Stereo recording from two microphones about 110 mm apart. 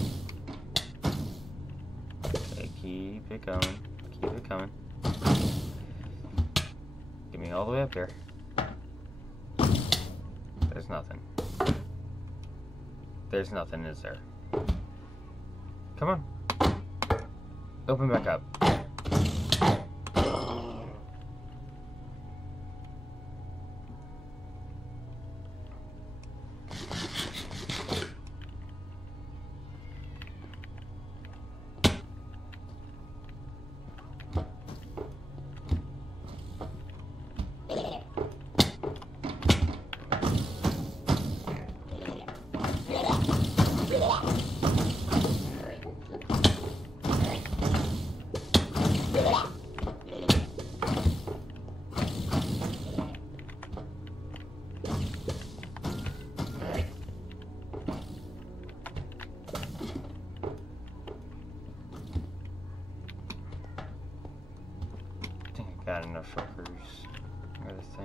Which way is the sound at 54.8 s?
Centre (ahead or behind).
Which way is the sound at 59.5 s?
Centre (ahead or behind).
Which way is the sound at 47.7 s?
Centre (ahead or behind).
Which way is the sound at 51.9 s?
Centre (ahead or behind).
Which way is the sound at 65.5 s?
5° left (ahead or behind).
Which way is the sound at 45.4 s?
Centre (ahead or behind).